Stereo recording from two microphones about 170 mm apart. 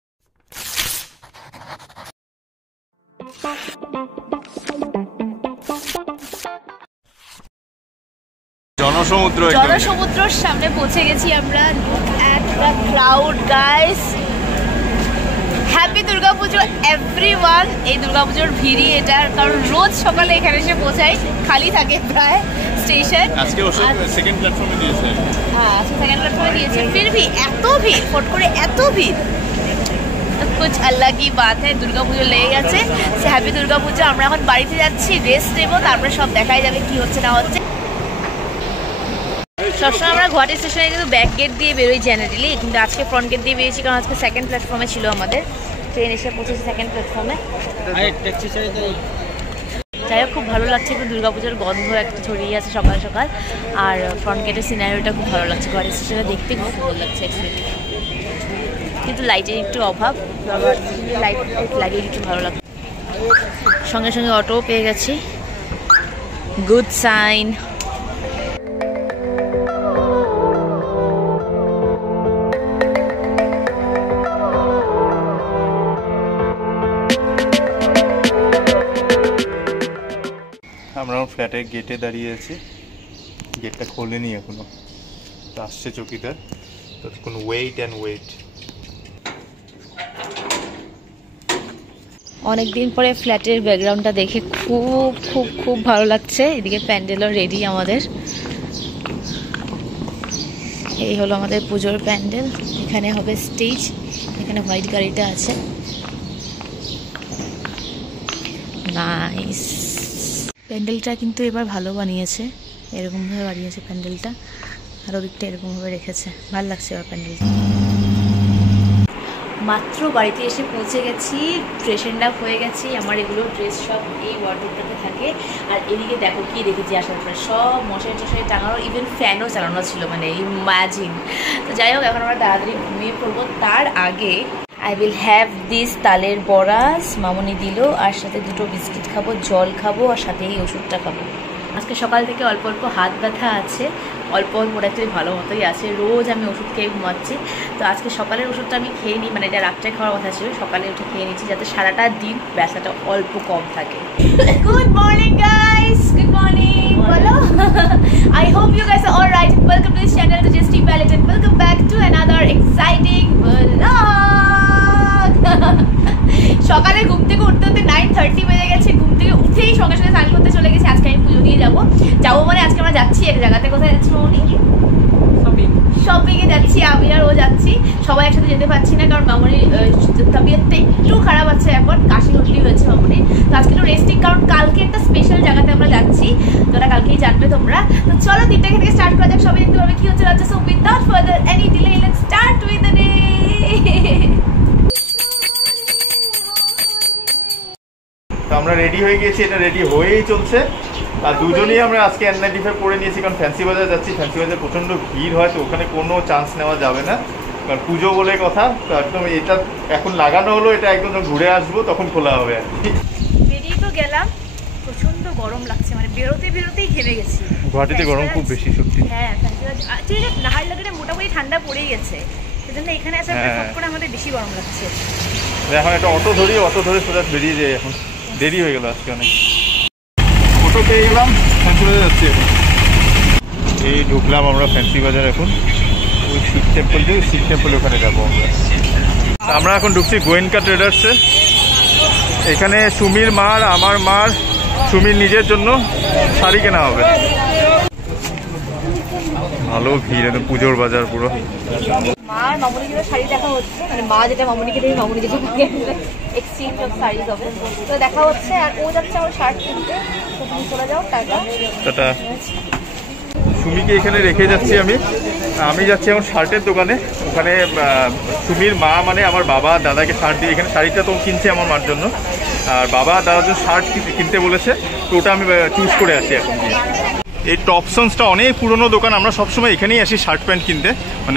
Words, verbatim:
জনসমুদ্র জনসমুদ্রের সামনে পৌঁছে গেছি আমরা। at the crowd guys, happy Durga Puja everyone. এই দুর্গাপুজোর ভিড়ই এটা, কারণ রোজ সকালে এখানে এসে পৌঁছাই, খালি থাকে প্রায় স্টেশন। আজকে ওসব সেকেন্ড প্ল্যাটফর্মে দিয়েছে। হ্যাঁ আজকে সেকেন্ড প্ল্যাটফর্মে দিয়েছে। ফির ভি এত ভিড়, ফট করে এত ভিড়, তো কুছ আল্লাহ কি বাত হ্যাঁ। দুর্গাপুজো লেগে গেছে, হ্যাপি দুর্গাপুজো। আমরা এখন বাড়িতে যাচ্ছি, রেস্ট নেবো, তারপরে সব দেখাই যাবে কি হচ্ছে না হচ্ছে। সবসময় আমরা গুয়াহাটি স্টেশনে কিন্তু ব্যাক গেট দিয়ে বেরোই জেনারেলি, কিন্তু আজকে ফ্রন্ট গেট দিয়ে বেরিয়েছি, কারণ আজকে সেকেন্ড প্ল্যাটফর্মে ছিল আমাদের ট্রেন, এসে পৌঁছেছি সেকেন্ড প্ল্যাটফর্মে। যাই হোক খুব ভালো লাগছে, একটু দুর্গাপুজোর গন্ধ একটা ছড়িয়ে আছে সকাল সকাল, আর ফ্রন্ট গেটের সিনারিওটা খুব ভালো লাগছে, গুয়াহাটি স্টেশনে দেখতে খুব সুন্দর লাগছে। কিন্তু লাইটের একটু অভাব, লাইট লাগিয়ে একটু ভালো লাগছে। সঙ্গে সঙ্গে অটোও পেয়ে গেছি, গুড সাইন। আমরা ফ্ল্যাটের গেটে দাঁড়িয়ে আছি, গেটটা খোলেনি এখনো, তো আসছে চৌকিদার, ততক্ষণ ওয়েট অ্যান্ড ওয়েট। অনেকদিন পরে ফ্ল্যাটের ব্যাকগ্রাউন্ডটা দেখে খুব খুব খুব ভালো লাগছে। এদিকে প্যান্ডেলও রেডি আমাদের, এই হলো আমাদের পুজোর প্যান্ডেল। এখানে হবে স্টেজ, এখানে হোয়াইট গাড়িটা আছে, নাইস। প্যান্ডেলটা কিন্তু এবার ভালো বানিয়েছে, এরকমভাবে বানিয়েছে প্যান্ডেলটা, আর ওদিকটা এরকমভাবে রেখেছে, ভালো লাগছে এবার প্যান্ডেলটা। মাত্র বাড়িতে এসে পৌঁছে গেছি, ফ্রেশন আপ হয়ে গেছি। আমার এগুলো ড্রেস সব এই ওয়ার্ডরোবটাতে থাকে, আর এদিকে দেখো কি রেখেছি আসার পরে, সব মশারি টশারি টাঙানো, ইভেন ফ্যানও চালানো ছিল, মানে ইমাজিন। তো যাই হোক এখন আমরা তাড়াতাড়ি ঘুমিয়ে পড়বো। তার আগে আই উইল হ্যাভ দিস তালের বড়াস, মামনি দিল, আর সাথে দুটো বিস্কিট খাবো, জল খাবো, আর সাথে এই ওষুধটা খাবো। আজকে সকাল থেকে অল্প অল্প হাত ব্যথা আছে, অল্প অল্প অ্যাকচুয়ালি ভালো মতোই আছে, রোজ আমি ওষুধ খেয়ে ঘুমাচ্ছি। তো আজকে সকালের ওষুধটা আমি খেয়ে নিই, মানে এটা রাত্রে খাওয়ার কথা ছিল, সকালে উঠে খেয়ে নিচ্ছি, যাতে সারাটা দিন ব্যথাটা অল্প কম থাকে। Good morning guys, good morning বলো। I hope you guys are all right. Welcome to this channel, to Just Palette, and welcome back to another exciting vlog. সকালে ঘুম থেকে উঠতে উঠতে নাইন থার্টি বেজে গেছে, ঘুম থেকে উঠেই সঙ্গে সঙ্গে স্নান করতে চলে গেছি। আজকে আমি পুজো দিয়ে যাবো যাবো মানে আজকে আমরা যাচ্ছি এক জায়গাতে। কোথায় যাচ্ছি মামনি? শপিং শপিংয়ে যাচ্ছি, আমি আর ও যাচ্ছি, সবাই একসাথে যেতে পারছি না, কারণ মামনির তবিয়তটা একটু খারাপ আছে, এখন কাশি হটলি হয়েছে মামনির। তো আজকে একটু রেস্টিং, কারণ কালকে একটা স্পেশাল জায়গাতে আমরা যাচ্ছি, তো ওটা কালকেই জানবে তোমরা। তো চলো তিনটা থেকে স্টার্ট করা যাক, সবাই দেখতে পাবে কি হচ্ছে যাচ্ছে। So without further any delay let's start with the day. তো আমরা রেডি হয়ে গেছি, এটা রেডি হয়েই চলছে, আর দুজনেই আমরা আজকে এন নাইনটি ফাইভ পরে নিয়েছি, কারণ ফ্যান্সি বাজার যাচ্ছি, ফ্যান্সি বাজার প্রচণ্ড ভিড় হয়, তো ওখানে কোনো চান্স নেওয়া যাবে না, কারণ পুজো বলে কথা। তো একদম এটা এখন লাগানো হলো, এটা একদম ঘুরে আসবো তখন খোলা হবে আর কি। বেরিয়ে তো গেলাম, প্রচণ্ড গরম লাগছে, মানে বেরোতে বেরোতেই ঘেমে গেছি। গুয়াহাটিতে গরম খুব বেশি সত্যি। হ্যাঁ ফ্যান্সি বাজার ঠিক আছে, নাহারলাগুনে মোটামুটি ঠান্ডা পড়েই গেছে, সেজন্য এখানে আসার পরে আমাদের বেশি গরম লাগছে। এখন একটা অটো ধরি, অটো ধরে সোজা বেরিয়ে যায়, এখন দেরি হয়ে গেল আজকে অনেক। অটো পেয়ে গেলাম, ফ্যান্সি বাজার যাচ্ছি এখন। এই ঢুকলাম আমরা ফ্যান্সি বাজার, এখন ওই শিব টেম্পল দিয়ে শিব টেম্পল ওখানে যাবো আমরা। আমরা এখন ঢুকছি গোয়েনকা ট্রেডার্সে। এখানে সুমির মার, আমার মার, সুমির নিজের জন্য শাড়ি কেনা হবে। ভালো ভিড়, পুজোর বাজার পুরো। মার মামুনি যেটা শাড়ি দেখা হচ্ছে, মানে মা যেটা মামুনিকে দিয়ে মামুনি যেটা এক্সচেঞ্জ অফ শাড়ি হবে, তো দেখা হচ্ছে। আর ও যাচ্ছে আমার শার্ট কিনতে, তো তুমি চলে যাও। Tata tata. সুমিকে এখানে রেখে যাচ্ছি আমি, আমি যাচ্ছি আমার শার্টের দোকানে, ওখানে সুমির মা মানে আমার বাবা দাদাকে শার্ট দিয়ে, এখানে শাড়িটা তো কিনছে আমার মার জন্য, আর বাবা দাদার জন্য শার্ট কিনতে বলেছে, তো ওটা আমি চুজ করে আসি এখন গিয়ে। এই টপসন্সটা অনেক পুরনো দোকান, আমরা সবসময় এখানেই আসি শার্ট প্যান্ট কিনতে, মানে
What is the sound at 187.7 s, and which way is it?
A woman's voice, 5° right (ahead or behind).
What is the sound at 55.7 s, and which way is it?
Speech, 20° left (ahead or behind).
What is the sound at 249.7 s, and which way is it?
Speech, 10° left (ahead or behind).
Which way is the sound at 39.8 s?
5° right (ahead or behind).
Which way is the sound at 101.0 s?
Centre (ahead or behind).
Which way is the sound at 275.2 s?
Centre (ahead or behind).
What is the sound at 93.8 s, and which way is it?
A woman's voice, 5° right (ahead or behind).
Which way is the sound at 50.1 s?
Centre (ahead or behind).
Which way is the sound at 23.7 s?
35° right (ahead or behind).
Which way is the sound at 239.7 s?
Centre (ahead or behind).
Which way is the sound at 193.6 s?
5° right (ahead or behind).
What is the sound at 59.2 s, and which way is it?
Speech, 5° right (ahead or behind).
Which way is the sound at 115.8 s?
10° left (ahead or behind).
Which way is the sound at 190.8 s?
5° right (ahead or behind).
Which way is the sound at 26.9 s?
5° right (ahead or behind).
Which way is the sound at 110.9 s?
10° left (ahead or behind).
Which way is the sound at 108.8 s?
5° right (ahead or behind).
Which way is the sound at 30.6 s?
Centre (ahead or behind).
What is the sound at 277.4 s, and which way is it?
Speech, 15° left (ahead or behind).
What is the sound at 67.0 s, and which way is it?
Speech, 5° right (ahead or behind).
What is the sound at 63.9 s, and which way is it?
A woman's voice, 10° right (ahead or behind).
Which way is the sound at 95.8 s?
5° left (ahead or behind).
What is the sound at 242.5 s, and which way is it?
Speech, 5° left (ahead or behind).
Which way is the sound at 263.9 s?
10° left (ahead or behind).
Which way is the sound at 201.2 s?
5° right (ahead or behind).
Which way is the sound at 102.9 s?
45° right (ahead or behind).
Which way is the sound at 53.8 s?
Centre (ahead or behind).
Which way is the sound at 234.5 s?
20° right (ahead or behind).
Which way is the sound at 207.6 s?
5° right (ahead or behind).